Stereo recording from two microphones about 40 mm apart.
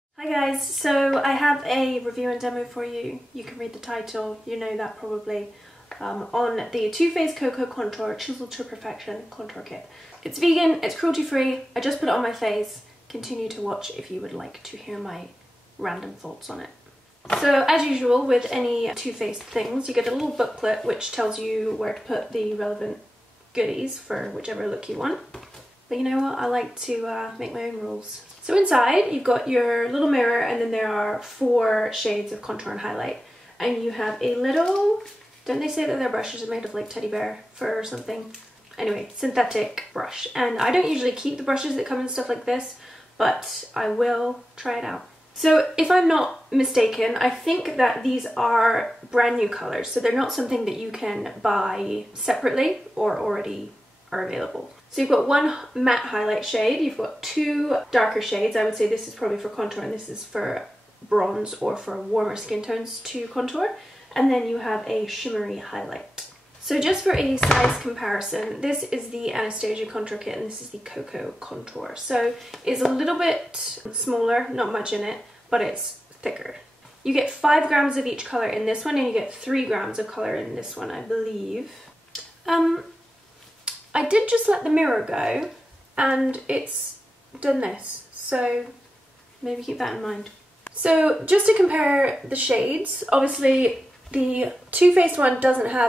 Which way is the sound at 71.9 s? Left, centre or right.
Centre.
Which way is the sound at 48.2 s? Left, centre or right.
Centre.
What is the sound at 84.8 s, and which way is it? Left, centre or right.
Speech, centre.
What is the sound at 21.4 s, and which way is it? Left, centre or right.
A woman's voice, centre.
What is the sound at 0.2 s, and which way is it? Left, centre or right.
A woman's voice, centre.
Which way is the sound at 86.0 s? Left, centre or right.
Right.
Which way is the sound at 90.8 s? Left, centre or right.
Right.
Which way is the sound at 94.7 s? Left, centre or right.
Right.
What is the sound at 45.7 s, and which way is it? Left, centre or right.
Speech, centre.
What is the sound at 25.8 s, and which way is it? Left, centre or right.
A woman's voice, centre.